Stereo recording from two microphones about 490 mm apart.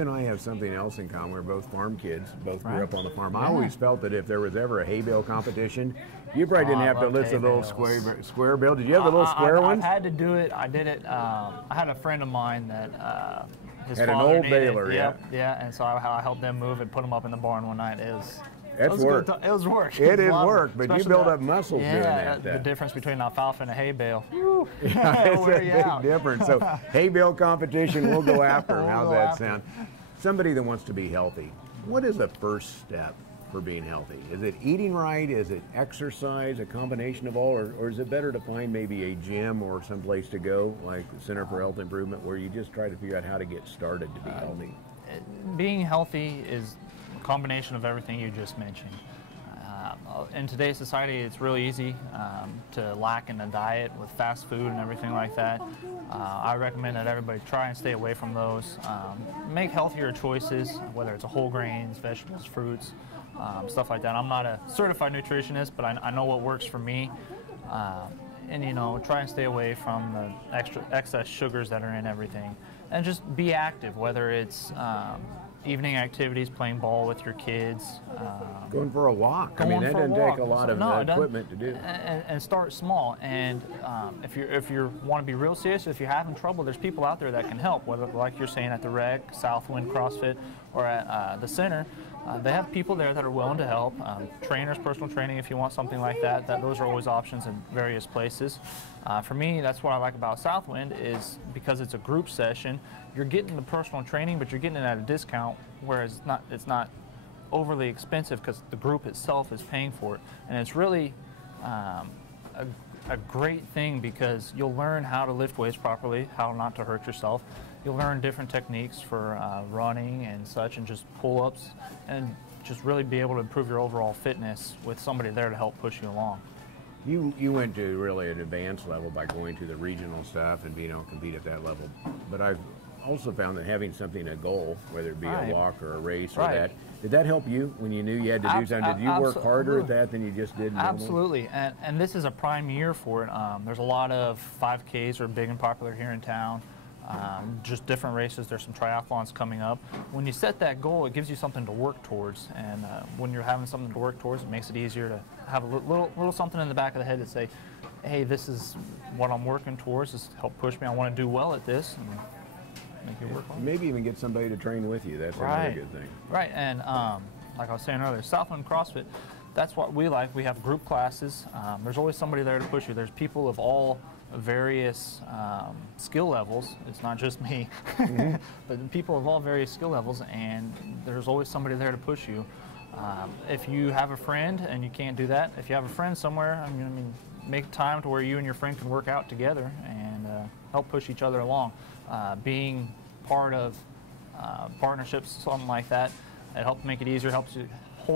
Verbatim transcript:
and I have something else in common. We're both farm kids, both grew right. up on the farm. Yeah. I always felt that if there was ever a hay bale competition, you probably didn't oh, have to lift the little square, square bale. Did you have the little uh, square I, ones? I had to do it. I did it. Um, I had a friend of mine that uh, his had father an old baler, yeah. yeah. Yeah, and so I, I helped them move and put them up in the barn one night. It was, That's it was work. Good it was work. It, it is work, but you build that, up muscles yeah, doing that. The that. difference between an alfalfa and a hay bale. Yeah, it's a big out. difference. So hay bale competition, we'll go after. we'll How's go that after. sound? Somebody that wants to be healthy, what is the first step for being healthy? Is it eating right? Is it exercise? A combination of all? Or, or is it better to find maybe a gym or some place to go, like the Center for Health Improvement, where you just try to figure out how to get started to be uh, healthy? Being healthy is a combination of everything you just mentioned. Uh, in today's society, it's really easy um, to lack in a diet with fast food and everything like that. Uh, I recommend that everybody try and stay away from those. Um, make healthier choices, whether it's a whole grains, vegetables, fruits, um, stuff like that. I'm not a certified nutritionist, but I, I know what works for me. Uh, and, you know, try and stay away from the extra excess sugars that are in everything. And just be active, whether it's um, evening activities, playing ball with your kids. Um, going for a walk. I mean, that doesn't take a lot of no, uh, equipment to do. And, and start small. And um, if you if you want to be real serious, if you're having trouble, there's people out there that can help. Whether, like you're saying, at the Rec, Southwind CrossFit, or at uh, the center, uh, they have people there that are willing to help. Um, trainers, personal training, if you want something like that. That those are always options in various places. Uh, for me, that's what I like about Southwind is because it's a group session. You're getting the personal training, but you're getting it at a discount, whereas it's not, it's not overly expensive because the group itself is paying for it. And it's really um, a, a great thing because you'll learn how to lift weights properly, how not to hurt yourself. You'll learn different techniques for uh, running and such, and just pull-ups, and just really be able to improve your overall fitness with somebody there to help push you along. You you went to really an advanced level by going to the regional stuff and being able to compete at that level. But I've also found that having something, a goal, whether it be right. a walk or a race right. or that, did that help you when you knew you had to do something? Did you work harder at that than you just did normally? Absolutely, and, and this is a prime year for it. Um, there's a lot of five Ks are big and popular here in town. Um, just different races. There's some triathlons coming up. When you set that goal, it gives you something to work towards, and uh, when you're having something to work towards, it makes it easier to have a little, little something in the back of the head to say, hey, this is what I'm working towards. This help push me. I want to do well at this. And make it work well. Maybe even get somebody to train with you. That's right. another good thing. Right, and um, like I was saying earlier, Southwind CrossFit, that's what we like. We have group classes. Um, there's always somebody there to push you. There's people of all various um, skill levels. It's not just me, mm-hmm. but people of all various skill levels, and there's always somebody there to push you. Um, if you have a friend and you can't do that, if you have a friend somewhere, I mean, I mean make time to where you and your friend can work out together and uh, help push each other along. Uh, being part of uh, partnerships, something like that, it helps make it easier, helps you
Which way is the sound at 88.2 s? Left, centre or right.
Left.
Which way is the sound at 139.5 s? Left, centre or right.
Right.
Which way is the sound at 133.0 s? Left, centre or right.
Right.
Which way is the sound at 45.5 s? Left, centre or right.
Left.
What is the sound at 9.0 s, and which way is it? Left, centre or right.
Speech, left.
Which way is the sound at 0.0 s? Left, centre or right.
Right.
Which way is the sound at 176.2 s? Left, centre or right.
Left.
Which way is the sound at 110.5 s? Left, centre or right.
Left.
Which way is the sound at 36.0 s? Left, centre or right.
Right.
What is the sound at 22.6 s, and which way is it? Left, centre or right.
Speech, left.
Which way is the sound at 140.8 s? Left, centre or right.
Left.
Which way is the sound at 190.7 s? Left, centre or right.
Left.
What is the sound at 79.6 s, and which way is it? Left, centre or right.
Speech, right.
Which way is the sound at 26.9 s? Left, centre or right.
Right.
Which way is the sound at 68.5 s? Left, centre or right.
Left.